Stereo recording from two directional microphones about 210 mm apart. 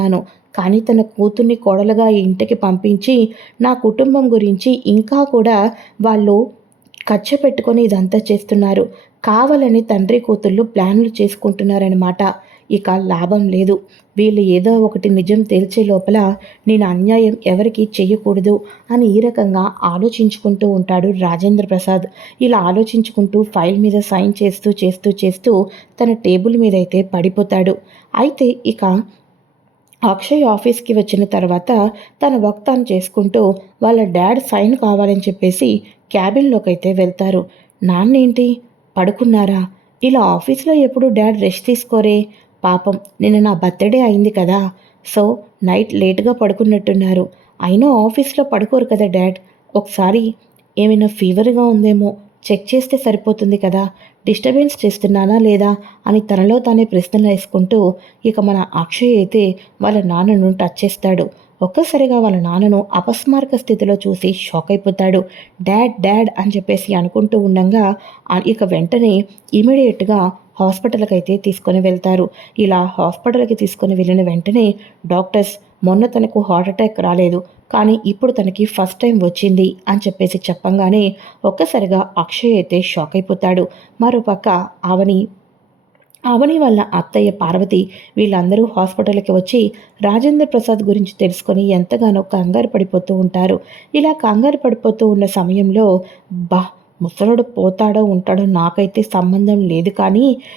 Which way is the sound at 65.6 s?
50° right (ahead or behind).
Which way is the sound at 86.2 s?
35° right (ahead or behind).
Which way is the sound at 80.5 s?
35° right (ahead or behind).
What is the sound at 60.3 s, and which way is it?
Speech, 40° right (ahead or behind).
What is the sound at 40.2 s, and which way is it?
Speech, 30° right (ahead or behind).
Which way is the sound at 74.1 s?
40° right (ahead or behind).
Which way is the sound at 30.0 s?
30° right (ahead or behind).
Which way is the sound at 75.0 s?
35° right (ahead or behind).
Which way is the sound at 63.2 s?
45° right (ahead or behind).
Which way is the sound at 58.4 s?
45° right (ahead or behind).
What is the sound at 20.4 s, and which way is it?
A woman's voice, 30° right (ahead or behind).